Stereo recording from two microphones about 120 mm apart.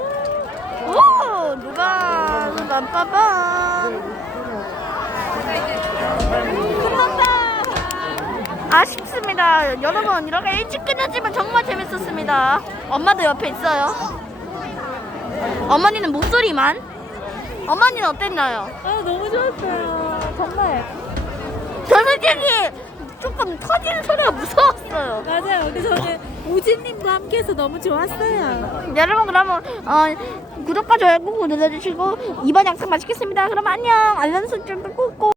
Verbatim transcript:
오, 누가 빰빠밤. 끝났다. 아쉽습니다. 여러분, 이렇게 일찍 끝났지만 정말 재밌었습니다. 엄마도 옆에 있어요. 어머니는 목소리만. 어머니는 어땠나요? 아, 너무 좋았어요. 정말. 저 솔직히 조금 터지는 소리가 무서웠어요. 맞아요. 근데 저는 우진님과 함께해서 너무 좋았어요. 여러분, 그러면 어, 구독과 좋아요 꾹 눌러주시고 이번 영상 맛있겠습니다. 그럼 안녕. 알람 설정 꾹꾹.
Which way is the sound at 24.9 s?
15° left (ahead or behind).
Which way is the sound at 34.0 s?
15° left (ahead or behind).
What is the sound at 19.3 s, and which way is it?
Speech, 65° left (ahead or behind).